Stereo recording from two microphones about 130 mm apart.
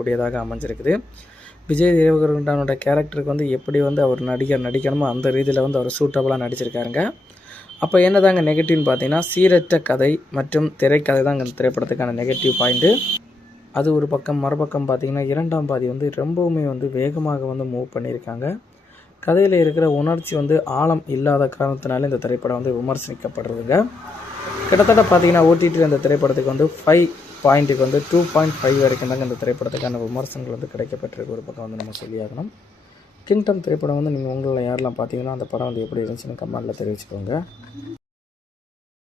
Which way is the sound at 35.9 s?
40° left (ahead or behind).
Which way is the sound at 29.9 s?
15° left (ahead or behind).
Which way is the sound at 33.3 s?
30° left (ahead or behind).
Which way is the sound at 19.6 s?
20° left (ahead or behind).